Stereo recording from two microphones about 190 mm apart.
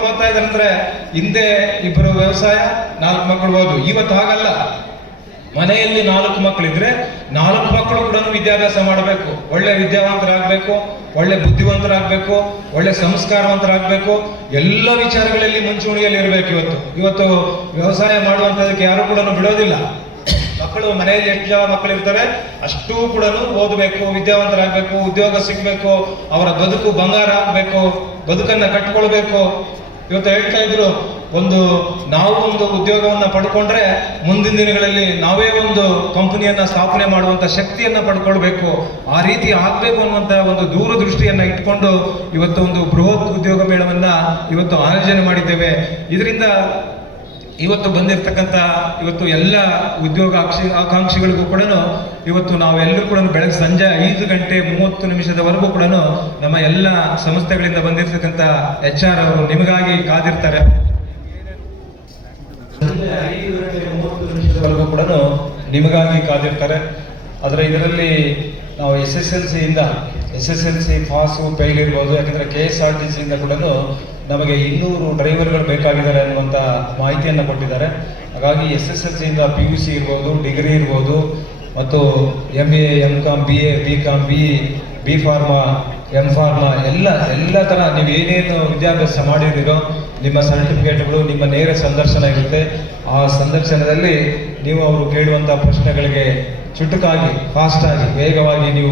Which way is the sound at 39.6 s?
60° left (ahead or behind).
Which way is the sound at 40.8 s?
60° left (ahead or behind).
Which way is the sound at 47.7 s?
60° left (ahead or behind).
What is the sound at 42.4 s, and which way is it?
A man's voice, 60° left (ahead or behind).